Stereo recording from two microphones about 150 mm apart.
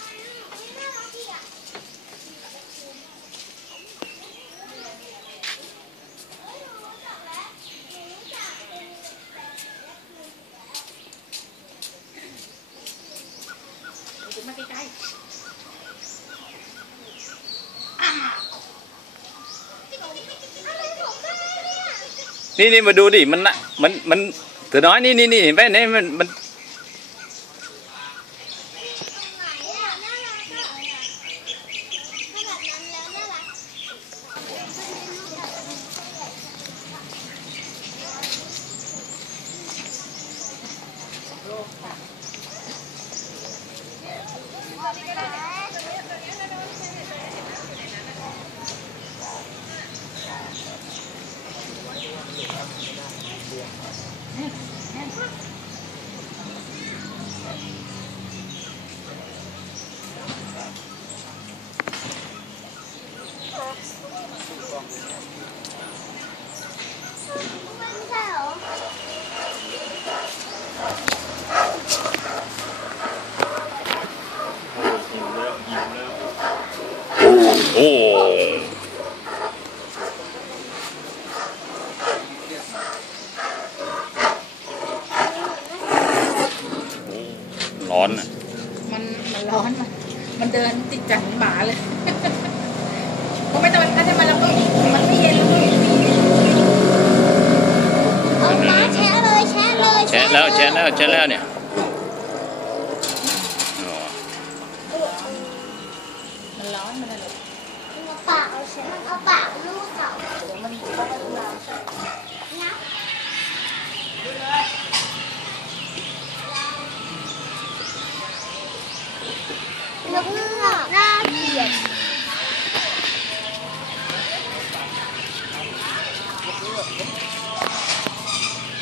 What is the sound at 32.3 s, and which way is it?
Bird, 45° left (ahead or behind).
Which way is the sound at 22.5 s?
10° right (ahead or behind).